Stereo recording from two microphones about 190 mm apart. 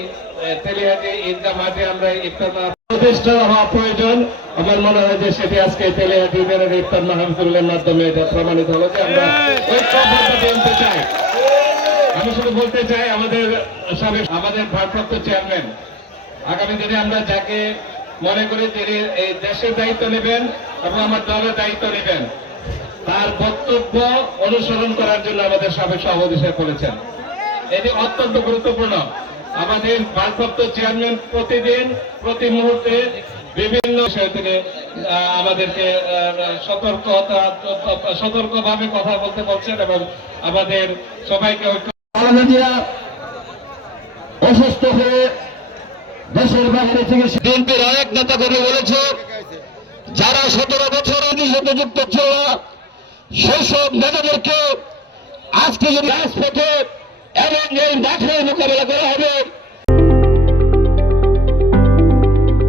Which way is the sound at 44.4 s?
45° right (ahead or behind).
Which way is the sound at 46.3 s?
45° right (ahead or behind).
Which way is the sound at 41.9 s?
45° right (ahead or behind).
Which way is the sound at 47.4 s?
65° right (ahead or behind).